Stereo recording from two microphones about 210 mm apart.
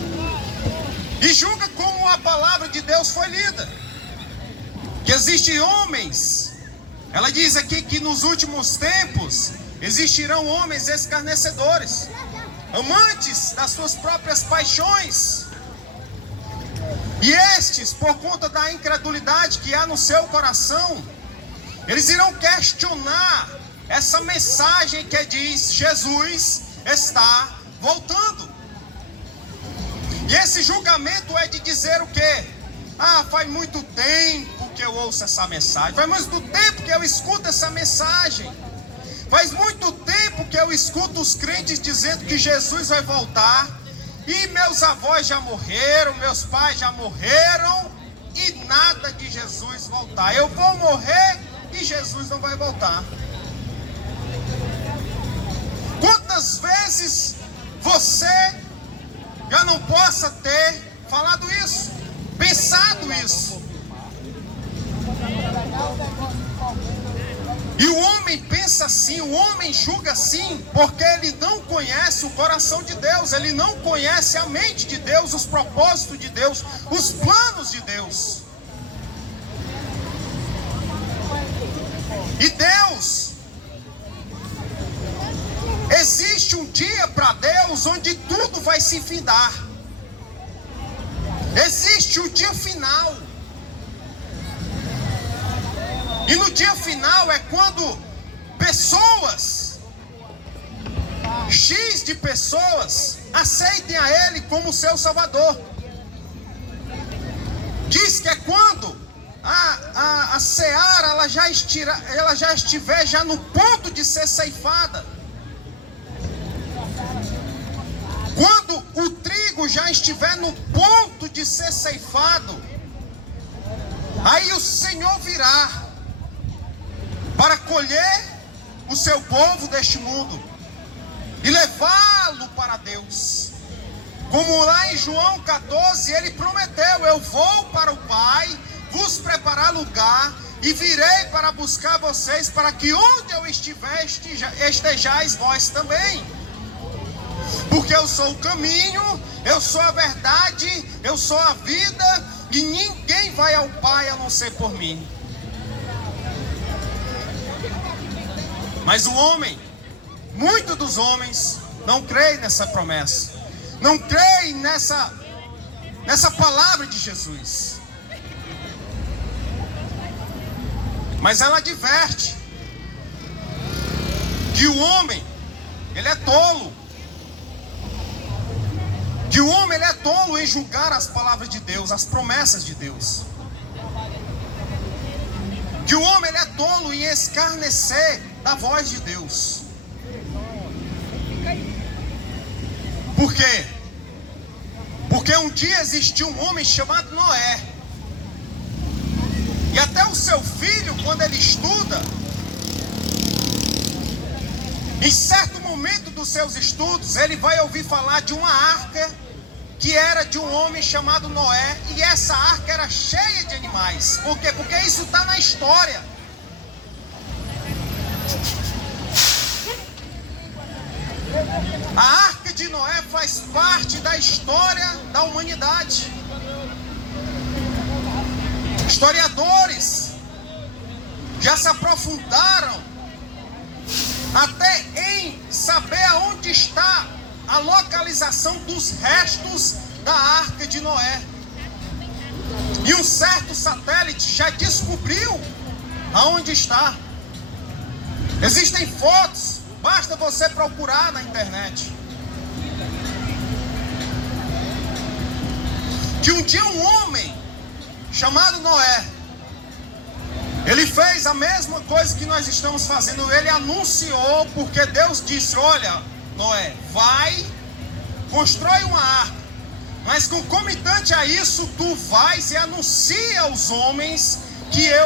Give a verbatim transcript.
E julga como a palavra de Deus foi lida. Que existem homens, ela diz aqui que nos últimos tempos existirão homens escarnecedores, amantes das suas próprias paixões. E estes, por conta da incredulidade que há no seu coração, eles irão questionar essa mensagem que diz: Jesus está voltando. E esse julgamento é de dizer o quê? Ah, faz muito tempo que eu ouço essa mensagem, faz muito tempo que eu escuto essa mensagem, faz muito tempo que eu escuto os crentes dizendo que Jesus vai voltar, e meus avós já morreram, meus pais já morreram, e nada de Jesus voltar. Eu vou morrer e Jesus não vai voltar. Quantas vezes você já não possa ter falado isso, pensado isso? E o homem pensa assim, o homem julga assim, porque ele não conhece o coração de Deus, ele não conhece a mente de Deus, os propósitos de Deus, os planos de Deus. E Deus, existe um dia para Deus onde tudo vai se findar. Existe o dia final. E no dia final é quando pessoas, X de pessoas, aceitem a Ele como seu Salvador. Diz que é quando a, a, a seara ela já, estira, ela já estiver já no ponto de ser ceifada. Quando o trigo já estiver no ponto de ser ceifado, aí o Senhor virá para colher o seu povo deste mundo e levá-lo para Deus. Como lá em João catorze ele prometeu: eu vou para o Pai, vos preparar lugar, e virei para buscar vocês, para que onde eu estiver estejais vós também. Porque eu sou o caminho, eu sou a verdade, eu sou a vida, e ninguém vai ao Pai a não ser por mim. Mas o homem, muitos dos homens, não creem nessa promessa, não creem nessa, nessa palavra de Jesus. Mas ela adverte que o homem, ele é tolo, que o homem ele é tolo em julgar as palavras de Deus, as promessas de Deus, que o homem ele é tolo em escarnecer da voz de Deus. Por quê? Porque um dia existiu um homem chamado Noé, e até o seu filho, quando ele estuda, em certo momento dos seus estudos, ele vai ouvir falar de uma arca que era de um homem chamado Noé, e essa arca era cheia de animais. Por quê? Porque isso está na história. A arca de Noé faz parte da história da humanidade. Historiadores já se aprofundaram até em saber aonde está a localização dos restos da arca de Noé. E um certo satélite já descobriu aonde está. Existem fotos, basta você procurar na internet. Que um dia um homem chamado Noé, ele fez a mesma coisa que nós estamos fazendo. Ele anunciou, porque Deus disse: olha, Noé, vai, constrói uma arca, mas concomitante a isso, tu vais e anuncia aos homens que eu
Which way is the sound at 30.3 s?
60° right (ahead or behind).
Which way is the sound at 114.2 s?
45° right (ahead or behind).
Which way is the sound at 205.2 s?
55° right (ahead or behind).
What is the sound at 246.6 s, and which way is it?
Speech, 50° right (ahead or behind).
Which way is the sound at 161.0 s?
55° right (ahead or behind).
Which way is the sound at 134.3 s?
55° right (ahead or behind).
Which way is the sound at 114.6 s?
60° right (ahead or behind).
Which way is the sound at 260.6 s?
65° right (ahead or behind).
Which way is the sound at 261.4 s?
50° right (ahead or behind).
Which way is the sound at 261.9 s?
65° right (ahead or behind).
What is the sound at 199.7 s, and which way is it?
Speech, 60° right (ahead or behind).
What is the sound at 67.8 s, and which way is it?
A man's voice, 60° right (ahead or behind).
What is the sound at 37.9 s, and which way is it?
A man's voice, 55° right (ahead or behind).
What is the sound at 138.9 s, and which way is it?
Music, 70° right (ahead or behind).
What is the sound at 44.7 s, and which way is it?
A man's voice, 50° right (ahead or behind).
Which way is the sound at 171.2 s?
65° right (ahead or behind).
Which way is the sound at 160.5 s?
65° right (ahead or behind).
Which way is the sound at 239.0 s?
60° right (ahead or behind).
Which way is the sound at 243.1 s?
50° right (ahead or behind).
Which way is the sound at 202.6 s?
25° right (ahead or behind).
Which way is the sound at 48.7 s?
65° right (ahead or behind).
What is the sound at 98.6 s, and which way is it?
Speech, 65° right (ahead or behind).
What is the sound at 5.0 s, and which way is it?
Speech, 60° right (ahead or behind).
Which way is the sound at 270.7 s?
65° right (ahead or behind).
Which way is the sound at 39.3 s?
70° right (ahead or behind).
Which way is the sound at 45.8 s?
60° right (ahead or behind).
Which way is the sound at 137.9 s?
55° right (ahead or behind).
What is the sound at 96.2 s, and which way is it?
Speech, 65° right (ahead or behind).